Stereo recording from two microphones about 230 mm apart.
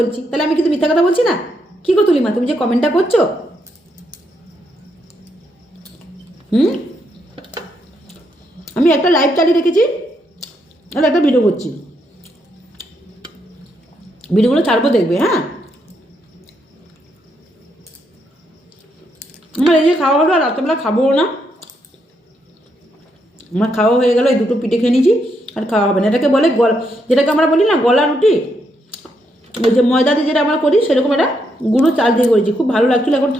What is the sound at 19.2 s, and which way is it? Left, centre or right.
Keys jangling, centre.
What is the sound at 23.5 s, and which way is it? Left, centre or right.
Speech, centre.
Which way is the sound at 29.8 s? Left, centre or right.
Centre.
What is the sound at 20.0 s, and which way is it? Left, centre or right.
Speech, centre.